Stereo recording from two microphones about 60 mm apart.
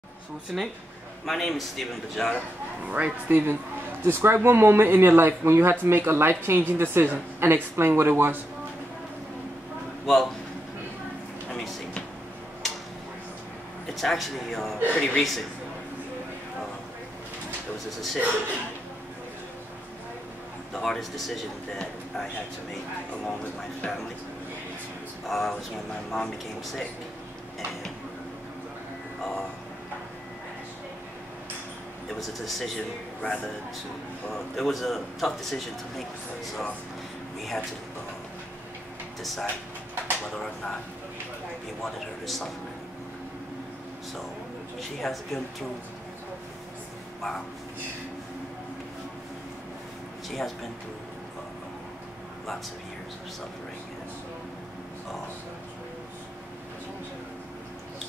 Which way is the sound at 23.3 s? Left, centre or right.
Centre.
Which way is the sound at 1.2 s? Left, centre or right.
Centre.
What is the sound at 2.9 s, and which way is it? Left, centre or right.
Speech, right.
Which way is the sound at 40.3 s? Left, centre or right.
Centre.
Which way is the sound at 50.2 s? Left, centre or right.
Centre.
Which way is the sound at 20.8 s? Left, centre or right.
Centre.